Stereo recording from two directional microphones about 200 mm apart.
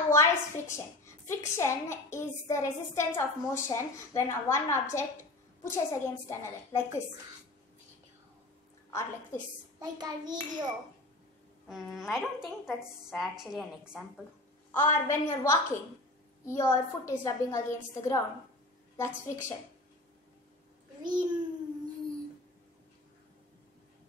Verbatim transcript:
What is friction? Friction is the resistance of motion when one object pushes against another, like this, or like this. Like our video. Mm, I don't think that's actually an example. Or when you're walking, your foot is rubbing against the ground. That's friction.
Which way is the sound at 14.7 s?
10° left (ahead or behind).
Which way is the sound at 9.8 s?
20° right (ahead or behind).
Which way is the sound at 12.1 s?
Centre (ahead or behind).